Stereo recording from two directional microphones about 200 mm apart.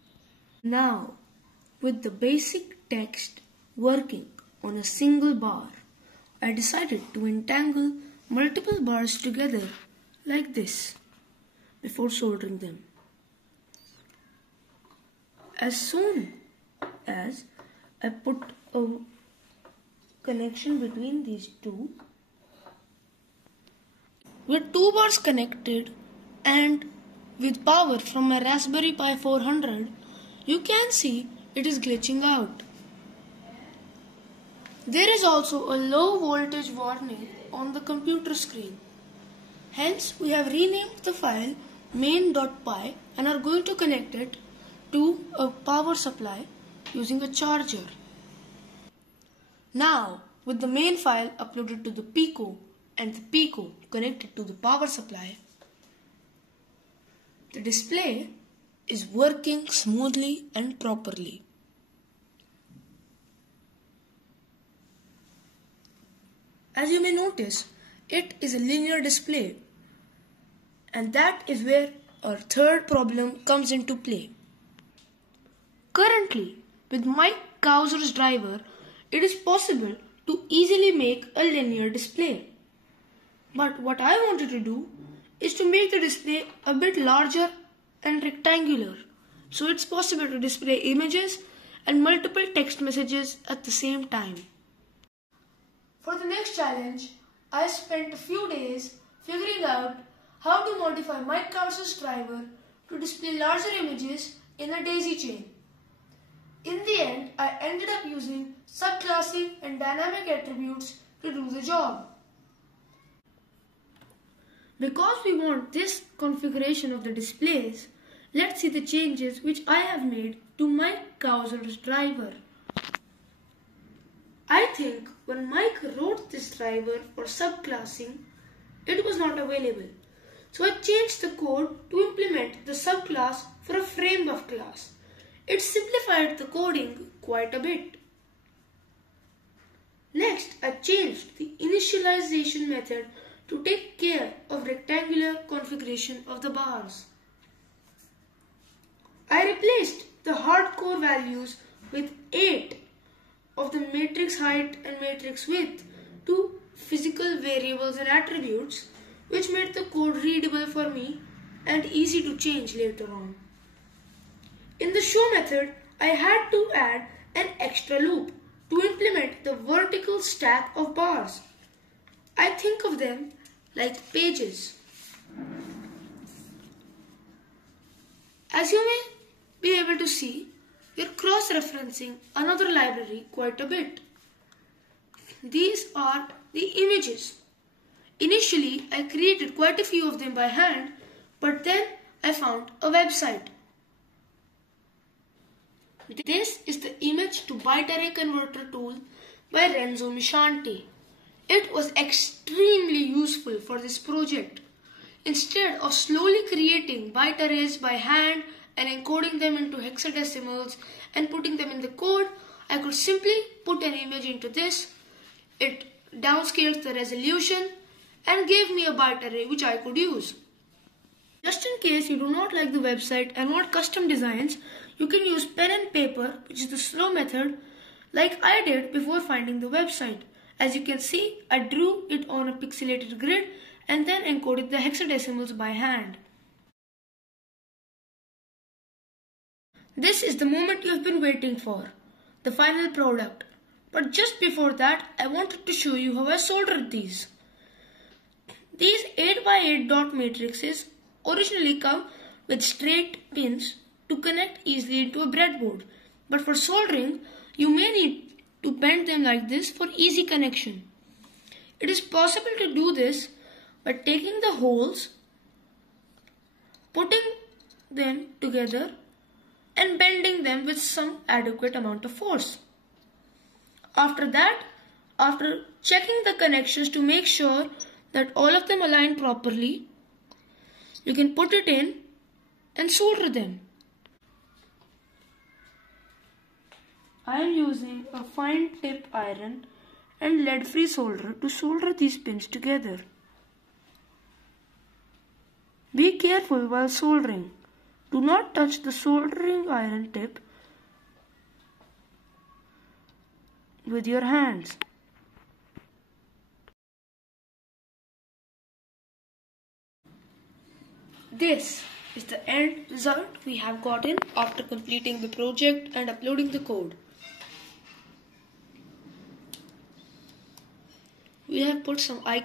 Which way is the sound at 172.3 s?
50° right (ahead or behind).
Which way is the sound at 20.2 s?
50° right (ahead or behind).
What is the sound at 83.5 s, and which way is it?
A woman's voice, 40° right (ahead or behind).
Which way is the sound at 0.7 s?
45° right (ahead or behind).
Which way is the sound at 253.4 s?
65° right (ahead or behind).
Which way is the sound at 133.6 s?
60° right (ahead or behind).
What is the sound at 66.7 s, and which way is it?
A woman's voice, 60° right (ahead or behind).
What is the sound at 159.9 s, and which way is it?
A woman's voice, 55° right (ahead or behind).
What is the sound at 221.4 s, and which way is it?
A woman's voice, 65° right (ahead or behind).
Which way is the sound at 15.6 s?
65° right (ahead or behind).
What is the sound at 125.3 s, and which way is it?
A woman's voice, 60° right (ahead or behind).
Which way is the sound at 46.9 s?
30° right (ahead or behind).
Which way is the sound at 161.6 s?
55° right (ahead or behind).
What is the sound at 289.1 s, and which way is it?
A woman's voice, 5° right (ahead or behind).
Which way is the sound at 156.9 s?
50° right (ahead or behind).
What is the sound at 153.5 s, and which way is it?
A woman's voice, 55° right (ahead or behind).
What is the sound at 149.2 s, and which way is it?
A woman's voice, 50° right (ahead or behind).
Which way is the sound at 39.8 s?
35° right (ahead or behind).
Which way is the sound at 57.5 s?
50° right (ahead or behind).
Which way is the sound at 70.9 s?
60° right (ahead or behind).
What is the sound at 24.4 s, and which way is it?
Speech, 35° right (ahead or behind).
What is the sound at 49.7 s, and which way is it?
A woman's voice, 30° right (ahead or behind).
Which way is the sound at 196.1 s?
50° right (ahead or behind).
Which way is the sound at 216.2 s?
50° right (ahead or behind).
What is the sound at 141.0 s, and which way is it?
A woman's voice, 55° right (ahead or behind).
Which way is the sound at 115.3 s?
65° right (ahead or behind).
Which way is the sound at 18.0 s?
45° right (ahead or behind).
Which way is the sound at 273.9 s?
65° right (ahead or behind).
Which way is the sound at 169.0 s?
55° right (ahead or behind).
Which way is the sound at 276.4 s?
65° right (ahead or behind).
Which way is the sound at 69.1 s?
50° right (ahead or behind).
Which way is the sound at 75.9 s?
40° right (ahead or behind).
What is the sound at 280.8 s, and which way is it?
A woman's voice, 60° right (ahead or behind).